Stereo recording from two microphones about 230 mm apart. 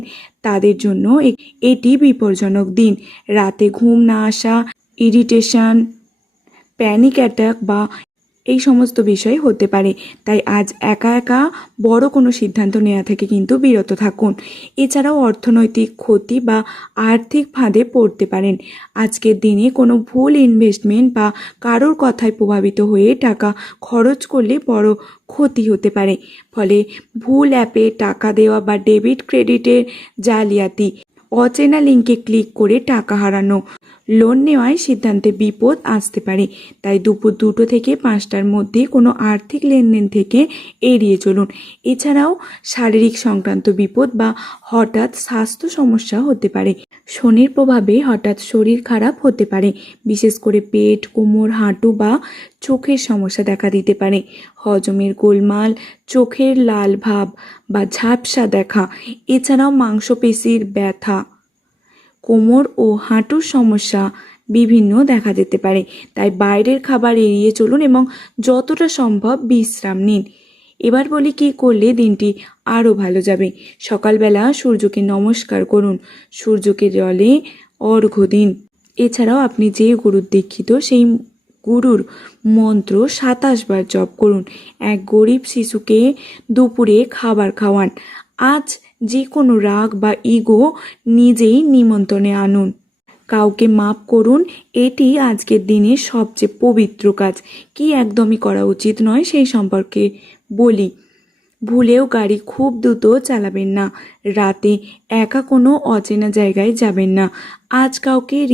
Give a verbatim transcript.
তাদের জন্য এটি বিপজ্জনক দিন। রাতে ঘুম না আসা, ইরিটেশন, প্যানিক অ্যাটাক বা এই সমস্ত বিষয় হতে পারে। তাই আজ একা একা বড় কোনো সিদ্ধান্ত নেওয়া থেকে কিন্তু বিরত থাকুন। এছাড়াও অর্থনৈতিক ক্ষতি বা আর্থিক ফাঁদে পড়তে পারেন। আজকের দিনে কোনো ভুল ইনভেস্টমেন্ট বা কারোর কথায় প্রভাবিত হয়ে টাকা খরচ করলে বড় ক্ষতি হতে পারে। ফলে ভুল অ্যাপে টাকা দেওয়া বা ডেবিট ক্রেডিটের জালিয়াতি, অচেনা লিঙ্কে ক্লিক করে টাকা হারানো, লোন নেওয়ায় সিদ্ধান্তে বিপদ আসতে পারে। তাই দুপুর দুটো থেকে পাঁচটার মধ্যে কোনো আর্থিক লেনদেন থেকে এড়িয়ে চলুন। এছাড়াও শারীরিক সংক্রান্ত বিপদ বা হঠাৎ স্বাস্থ্য সমস্যা হতে পারে। শনির প্রভাবে হঠাৎ শরীর খারাপ হতে পারে, বিশেষ করে পেট, কোমর, হাঁটু বা চোখের সমস্যা দেখা দিতে পারে। হজমের গোলমাল, চোখের লাল ভাব বা ঝাপসা দেখা, এছাড়াও মাংসপেশির ব্যথা, কোমর ও হাঁটুর সমস্যা বিভিন্ন দেখা যেতে পারে। তাই বাইরের খাবার এড়িয়ে চলুন এবং যতটা সম্ভব বিশ্রাম নিন। এবার বলি কী করলে দিনটি আরও ভালো যাবে। সকালবেলা সূর্যকে নমস্কার করুন, সূর্যকে জলে অর্ঘ্য দিন। এছাড়াও আপনি যে গুরুর দীক্ষিত সেই গুরুর মন্ত্র সাতাশ বার জপ করুন। এক গরিব শিশুকে দুপুরে খাবার খাওয়ান। আজ যে কোনো রাগ বা ইগো নিজেই নিমন্ত্রণে আনুন। কাউকে মাপ করুন। এটি আজকের দিনের সবচেয়ে পবিত্র কাজ। কি একদমই করা উচিত নয় সেই সম্পর্কে বলি। ভুলেও গাড়ি খুব দ্রুত চালাবেন না। রাতে একা কোনো অচেনা জায়গায় যাবেন না। আজ কাউকে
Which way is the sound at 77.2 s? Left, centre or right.
Left.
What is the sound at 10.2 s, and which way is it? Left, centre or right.
Speech, centre.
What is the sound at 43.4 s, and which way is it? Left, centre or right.
Speech, centre.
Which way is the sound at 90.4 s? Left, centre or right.
Centre.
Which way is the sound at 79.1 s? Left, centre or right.
Centre.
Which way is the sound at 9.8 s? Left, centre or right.
Left.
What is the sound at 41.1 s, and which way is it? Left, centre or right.
Speech, centre.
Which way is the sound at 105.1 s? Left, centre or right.
Centre.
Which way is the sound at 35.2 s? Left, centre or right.
Left.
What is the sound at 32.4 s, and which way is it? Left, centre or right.
Speech, left.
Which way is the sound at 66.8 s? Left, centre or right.
Left.